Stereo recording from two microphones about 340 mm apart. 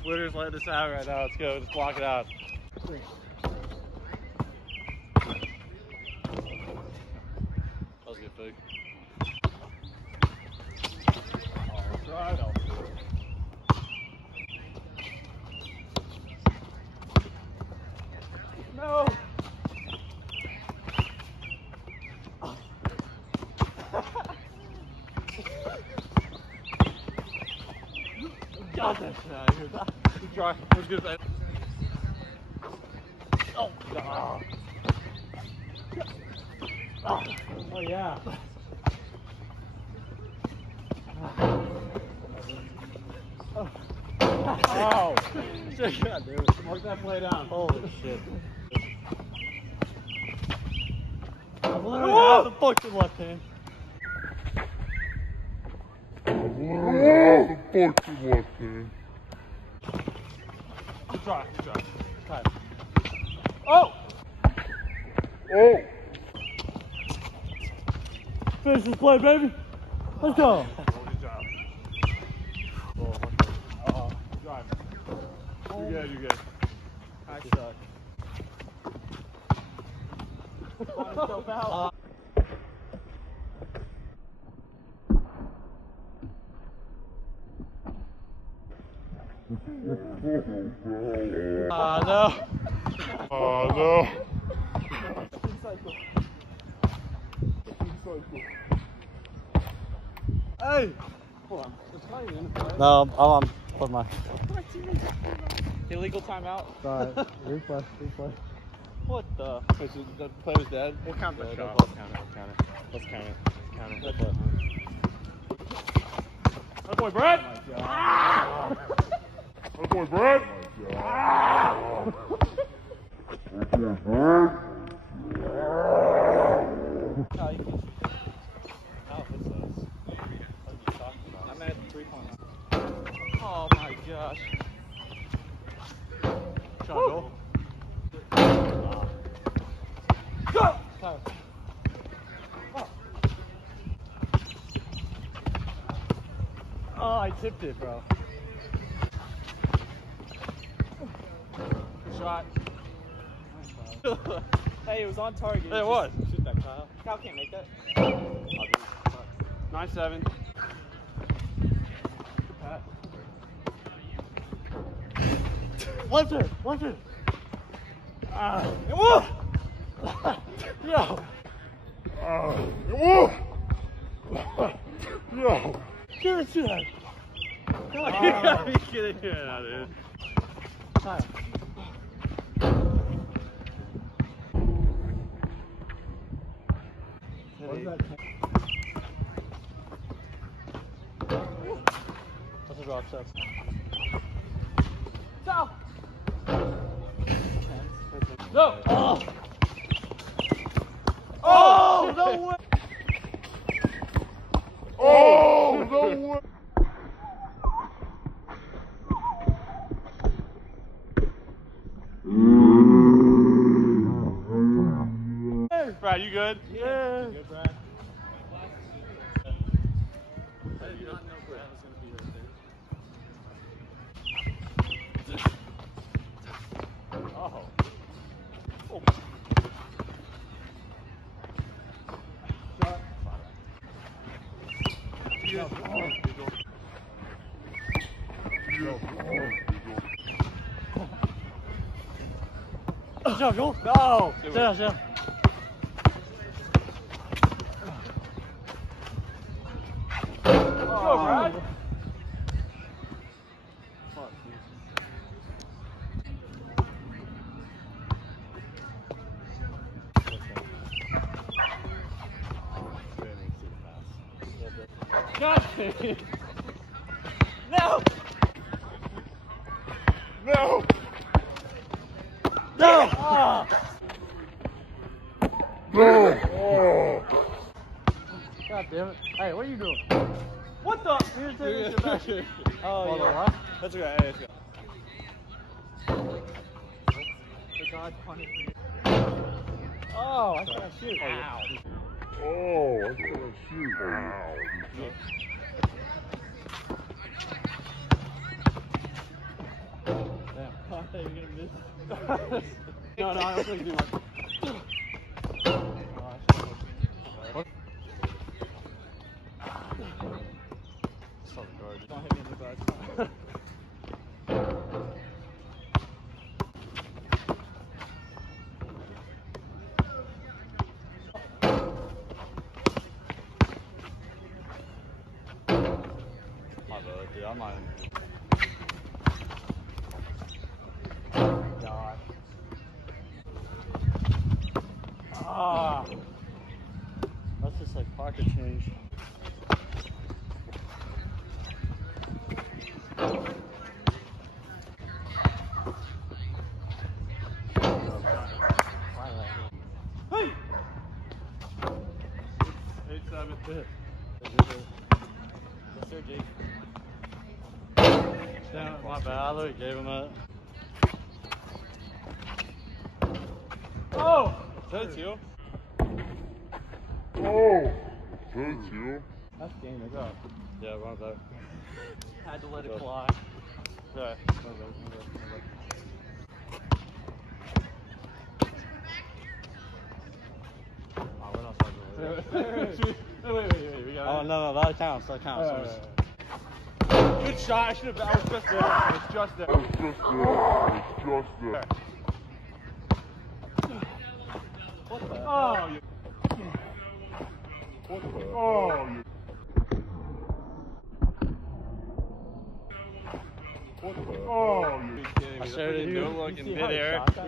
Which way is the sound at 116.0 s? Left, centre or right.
Centre.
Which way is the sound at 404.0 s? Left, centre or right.
Centre.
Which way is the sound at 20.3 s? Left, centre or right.
Right.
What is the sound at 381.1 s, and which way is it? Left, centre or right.
Basketball bounce, centre.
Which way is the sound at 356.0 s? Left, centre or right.
Centre.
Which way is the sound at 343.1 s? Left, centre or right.
Centre.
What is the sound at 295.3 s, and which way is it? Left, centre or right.
Speech, right.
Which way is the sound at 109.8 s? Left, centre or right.
Centre.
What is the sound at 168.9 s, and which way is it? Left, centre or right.
Speech, centre.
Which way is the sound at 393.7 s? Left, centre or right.
Centre.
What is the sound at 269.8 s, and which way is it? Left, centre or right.
Basketball bounce, centre.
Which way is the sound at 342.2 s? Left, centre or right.
Centre.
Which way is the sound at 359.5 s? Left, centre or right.
Centre.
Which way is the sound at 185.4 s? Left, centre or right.
Left.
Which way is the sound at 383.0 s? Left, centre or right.
Centre.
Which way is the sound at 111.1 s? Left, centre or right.
Centre.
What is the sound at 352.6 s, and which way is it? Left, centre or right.
Basketball bounce, centre.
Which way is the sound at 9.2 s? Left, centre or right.
Centre.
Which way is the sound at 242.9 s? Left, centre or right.
Centre.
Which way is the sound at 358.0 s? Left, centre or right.
Centre.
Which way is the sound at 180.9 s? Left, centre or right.
Centre.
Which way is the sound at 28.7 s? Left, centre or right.
Centre.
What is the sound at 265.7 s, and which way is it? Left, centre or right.
Speech, centre.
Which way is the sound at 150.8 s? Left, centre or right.
Left.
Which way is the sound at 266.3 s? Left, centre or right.
Centre.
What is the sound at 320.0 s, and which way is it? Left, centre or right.
Basketball bounce, centre.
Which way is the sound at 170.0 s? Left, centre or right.
Centre.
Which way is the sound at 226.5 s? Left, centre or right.
Centre.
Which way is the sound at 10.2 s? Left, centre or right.
Centre.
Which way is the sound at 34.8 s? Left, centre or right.
Centre.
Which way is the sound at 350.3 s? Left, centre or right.
Centre.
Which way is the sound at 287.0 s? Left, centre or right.
Centre.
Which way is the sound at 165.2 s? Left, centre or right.
Left.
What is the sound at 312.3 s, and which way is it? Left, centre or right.
Basketball bounce, centre.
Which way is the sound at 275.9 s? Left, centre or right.
Centre.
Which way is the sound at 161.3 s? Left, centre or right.
Left.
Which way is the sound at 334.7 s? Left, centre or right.
Centre.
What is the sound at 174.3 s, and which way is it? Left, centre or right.
Dog, centre.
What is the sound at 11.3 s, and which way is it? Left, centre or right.
Horse, centre.